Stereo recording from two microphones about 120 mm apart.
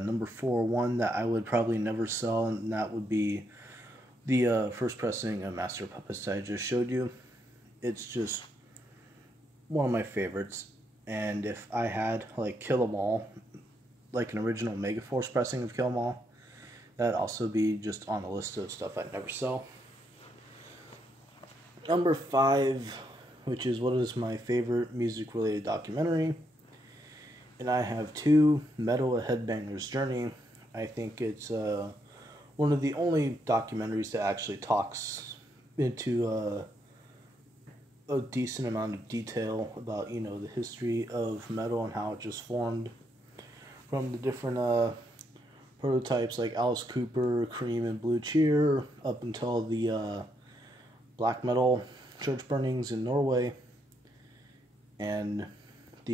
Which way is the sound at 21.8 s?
40° right (ahead or behind).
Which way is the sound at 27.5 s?
30° right (ahead or behind).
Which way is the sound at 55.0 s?
35° right (ahead or behind).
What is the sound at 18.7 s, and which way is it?
Speech, 25° right (ahead or behind).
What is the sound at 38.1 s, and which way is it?
Speech, 25° right (ahead or behind).